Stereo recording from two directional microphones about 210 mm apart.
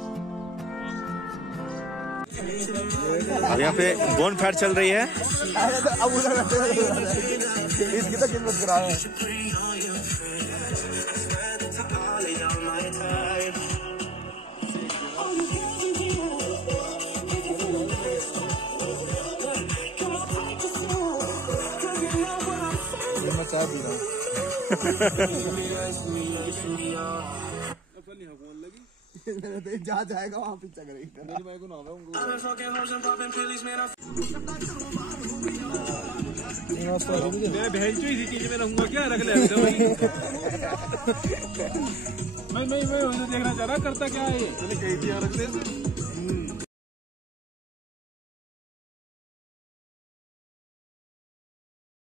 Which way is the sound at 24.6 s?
10° left (ahead or behind).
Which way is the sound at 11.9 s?
50° left (ahead or behind).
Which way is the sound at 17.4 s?
25° left (ahead or behind).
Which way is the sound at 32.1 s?
40° left (ahead or behind).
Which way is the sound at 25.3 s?
10° right (ahead or behind).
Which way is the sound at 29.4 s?
55° right (ahead or behind).